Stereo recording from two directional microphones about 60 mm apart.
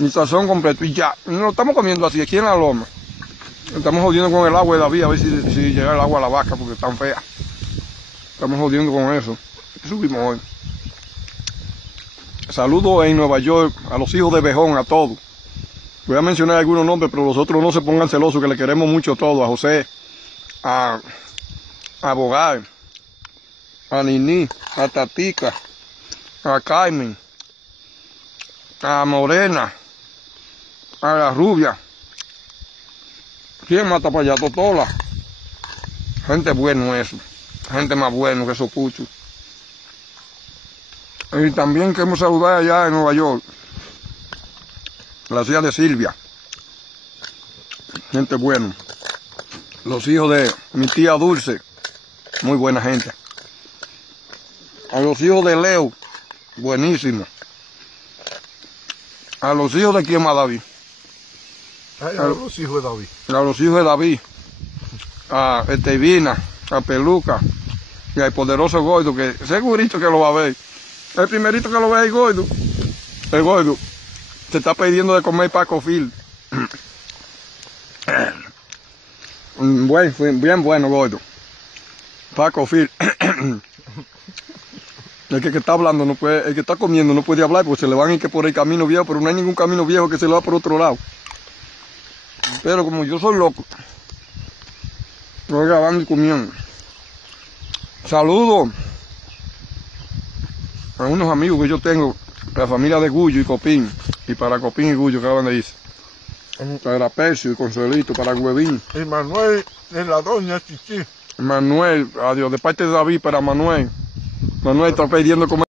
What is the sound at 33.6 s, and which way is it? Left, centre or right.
Speech, centre.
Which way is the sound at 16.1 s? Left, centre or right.
Centre.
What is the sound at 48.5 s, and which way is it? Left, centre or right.
A man's voice, centre.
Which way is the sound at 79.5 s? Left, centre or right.
Centre.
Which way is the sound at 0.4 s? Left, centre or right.
Centre.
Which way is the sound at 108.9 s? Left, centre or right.
Centre.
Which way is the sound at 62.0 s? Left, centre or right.
Centre.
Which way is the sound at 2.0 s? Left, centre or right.
Centre.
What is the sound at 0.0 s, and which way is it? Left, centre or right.
Speech, centre.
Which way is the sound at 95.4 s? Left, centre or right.
Centre.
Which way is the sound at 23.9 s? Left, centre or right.
Centre.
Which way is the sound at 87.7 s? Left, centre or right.
Centre.